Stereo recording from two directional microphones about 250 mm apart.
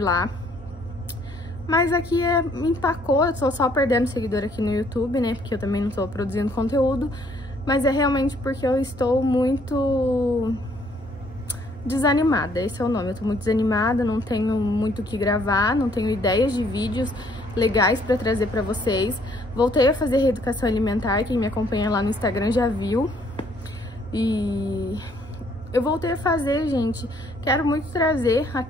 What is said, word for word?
lá. Mas aqui é, me empacou, eu tô só perdendo seguidor aqui no YouTube, né? Porque eu também não tô produzindo conteúdo. Mas é realmente porque eu estou muito desanimada, esse é o nome. Eu tô muito desanimada, não tenho muito o que gravar, não tenho ideias de vídeos legais pra trazer pra vocês. Voltei a fazer reeducação alimentar, quem me acompanha lá no Instagram já viu. E eu voltei a fazer, gente. Quero muito trazer aqui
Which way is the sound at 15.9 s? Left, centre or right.
Centre.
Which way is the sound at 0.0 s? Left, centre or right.
Centre.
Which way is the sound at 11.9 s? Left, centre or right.
Centre.